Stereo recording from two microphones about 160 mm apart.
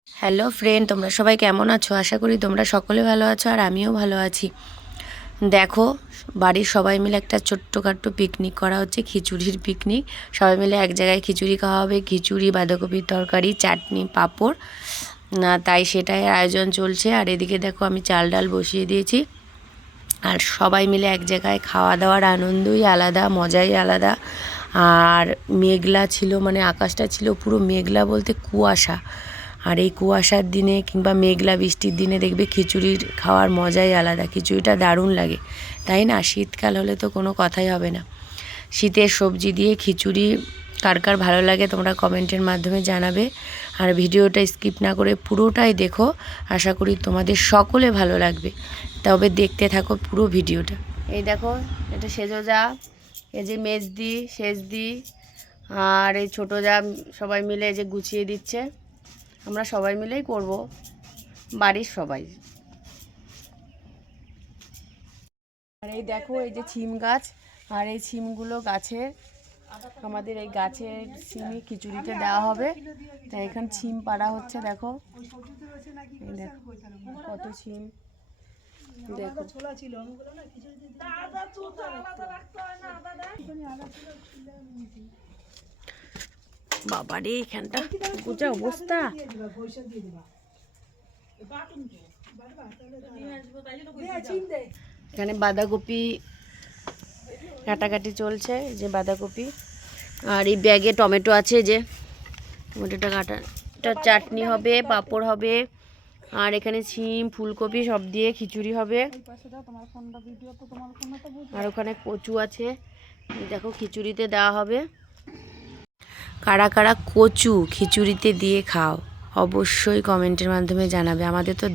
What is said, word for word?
Hello friend, তোমরা সবাই কেমন আছো? আশা করি তোমরা সকলে ভালো আছো আর আমিও ভালো আছি। দেখো, বাড়ির সবাই মিলে একটা ছোট্টখাট্টো পিকনিক করা হচ্ছে, খিচুড়ির পিকনিক। সবাই মিলে এক জায়গায় খিচুড়ি খাওয়া হবে, খিচুড়ি, বাঁধাকপির তরকারি, চাটনি, পাঁপড়, না তাই সেটাই আয়োজন চলছে। আর এদিকে দেখো আমি চাল ডাল বসিয়ে দিয়েছি। আর সবাই মিলে এক জায়গায় খাওয়া দাওয়ার আনন্দই আলাদা, মজাই আলাদা। আর মেঘলা ছিল, মানে আকাশটা ছিল পুরো মেঘলা বলতে কুয়াশা। আর এই কুয়াশার দিনে কিংবা মেঘলা বৃষ্টির দিনে দেখবে খিচুড়ির খাওয়ার মজাই আলাদা। খিচুড়িটা দারুণ লাগে, তাই না? শীতকাল হলে তো কোনো কথাই হবে না। শীতের সবজি দিয়ে খিচুড়ি কার কার ভালো লাগে তোমরা কমেন্টের মাধ্যমে জানাবে। আর ভিডিওটা স্কিপ না করে পুরোটাই দেখো, আশা করি তোমাদের সকলে ভালো লাগবে। তবে দেখতে থাকো পুরো ভিডিওটা। এই দেখো, এটা সেজো যা, এই যে মেজদি, শেষদি আর এই ছোটো যা সবাই মিলে এই যে গুছিয়ে দিচ্ছে। আমরা সবাই মিলেই করব, বাড়ির সবাই। আর এই দেখো, এই যে সিম গাছ, আর এই সিমগুলো গাছের, আমাদের এই গাছের সিমই খিচুড়িতে দেওয়া হবে। তাই এখানে সিম পাড়া হচ্ছে। দেখো এই দেখো কত সিম, দেখো বাবারে এখানটা যা অবস্থা। এখানে বাঁধাকপি কাটাকাটি চলছে, যে বাঁধাকপি। আর এই ব্যাগে টমেটো আছে, যে টমেটোটা কাটা। এটা চাটনি হবে, পাঁপড় হবে, আর এখানে সিম, ফুলকপি সব দিয়ে খিচুড়ি হবে। আর ওখানে কচু আছে, দেখো খিচুড়িতে দেওয়া হবে। কারা কারা কচু খিচুড়িতে দিয়ে খাও অবশ্যই কমেন্টের মাধ্যমে জানাবে। আমাদের তো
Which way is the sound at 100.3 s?
30° left (ahead or behind).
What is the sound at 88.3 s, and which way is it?
Speech, 5° left (ahead or behind).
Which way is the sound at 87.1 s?
10° left (ahead or behind).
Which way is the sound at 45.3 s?
5° right (ahead or behind).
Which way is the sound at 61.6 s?
5° left (ahead or behind).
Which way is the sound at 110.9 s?
5° left (ahead or behind).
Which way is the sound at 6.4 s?
Centre (ahead or behind).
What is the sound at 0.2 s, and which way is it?
A woman's voice, 10° right (ahead or behind).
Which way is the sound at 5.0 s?
Centre (ahead or behind).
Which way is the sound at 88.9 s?
10° left (ahead or behind).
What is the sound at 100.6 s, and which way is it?
Speech, 20° left (ahead or behind).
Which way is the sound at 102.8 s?
5° left (ahead or behind).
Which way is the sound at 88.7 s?
25° left (ahead or behind).